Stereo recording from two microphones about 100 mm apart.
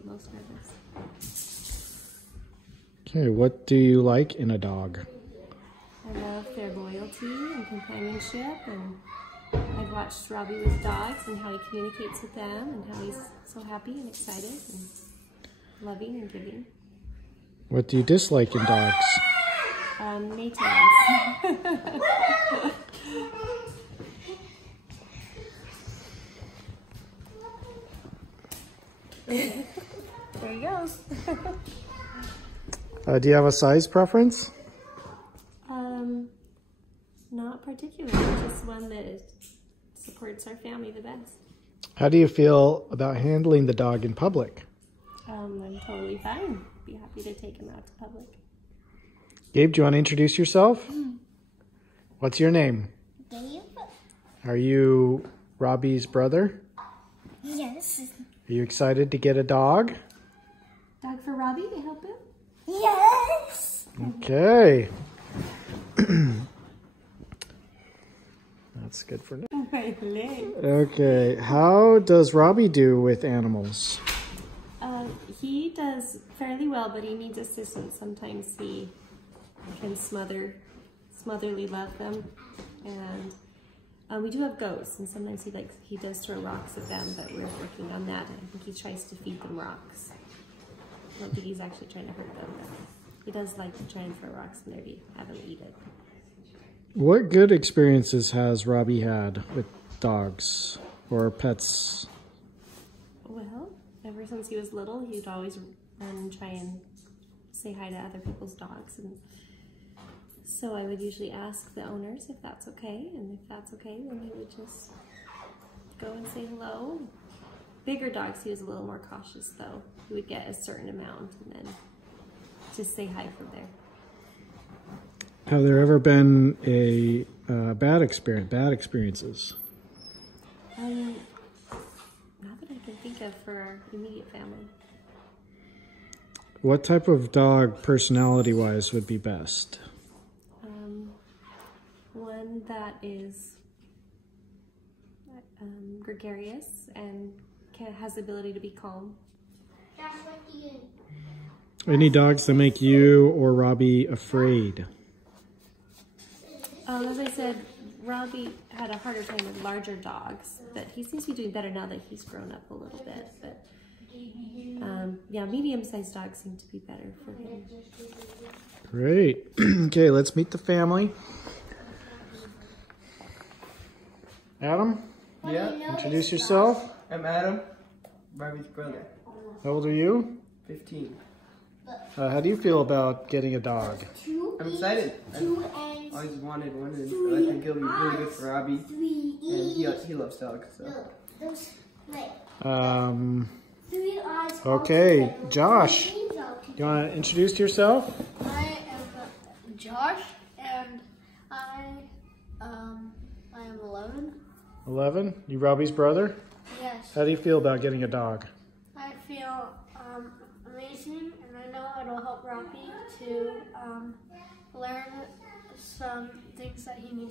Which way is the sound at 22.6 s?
80° right.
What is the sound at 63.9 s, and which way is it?
Speech, 20° right (ahead or behind).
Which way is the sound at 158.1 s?
15° right (ahead or behind).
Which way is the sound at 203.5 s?
Centre (ahead or behind).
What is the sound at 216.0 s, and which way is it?
A woman's voice, centre (ahead or behind).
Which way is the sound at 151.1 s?
90° right.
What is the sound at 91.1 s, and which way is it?
A man's voice, 65° right (ahead or behind).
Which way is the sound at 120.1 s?
90° right.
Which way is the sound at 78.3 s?
5° right (ahead or behind).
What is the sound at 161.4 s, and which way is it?
A woman's voice, 15° right (ahead or behind).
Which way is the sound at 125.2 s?
90° right.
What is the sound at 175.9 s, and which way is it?
A man's voice, 30° right (ahead or behind).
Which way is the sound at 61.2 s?
35° right (ahead or behind).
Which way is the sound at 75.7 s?
70° right (ahead or behind).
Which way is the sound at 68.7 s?
25° right (ahead or behind).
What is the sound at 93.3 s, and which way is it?
A woman's voice, 90° right.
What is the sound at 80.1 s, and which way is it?
A woman's voice, 90° right.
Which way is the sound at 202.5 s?
Centre (ahead or behind).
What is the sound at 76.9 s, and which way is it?
A woman's voice, 85° right.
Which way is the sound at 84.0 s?
75° right (ahead or behind).